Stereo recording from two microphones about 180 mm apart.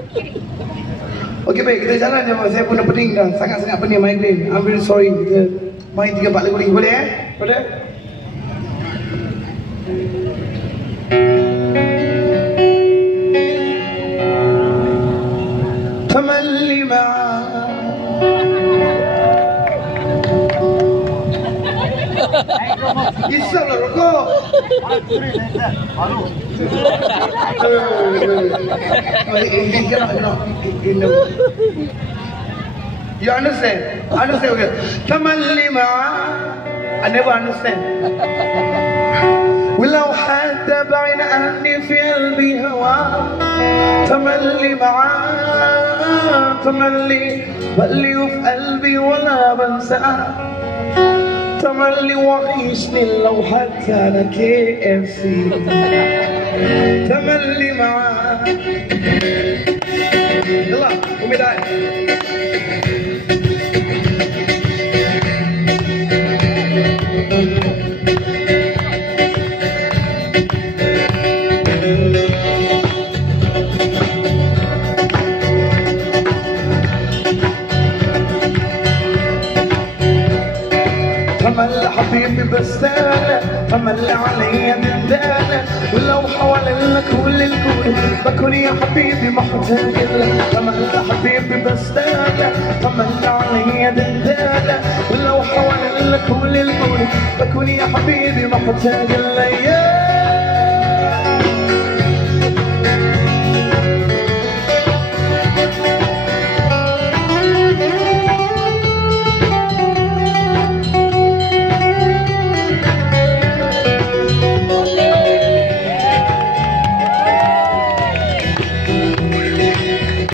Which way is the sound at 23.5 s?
25° left (ahead or behind).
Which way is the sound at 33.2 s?
5° left (ahead or behind).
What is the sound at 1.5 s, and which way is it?
A man's voice, 20° left (ahead or behind).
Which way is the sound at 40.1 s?
15° left (ahead or behind).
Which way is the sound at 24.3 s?
30° right (ahead or behind).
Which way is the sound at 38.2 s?
10° left (ahead or behind).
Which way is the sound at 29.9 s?
25° left (ahead or behind).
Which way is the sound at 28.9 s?
40° left (ahead or behind).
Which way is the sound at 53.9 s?
45° left (ahead or behind).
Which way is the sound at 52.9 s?
30° left (ahead or behind).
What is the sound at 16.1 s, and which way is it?
Music, 25° left (ahead or behind).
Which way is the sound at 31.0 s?
20° right (ahead or behind).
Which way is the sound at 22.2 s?
30° right (ahead or behind).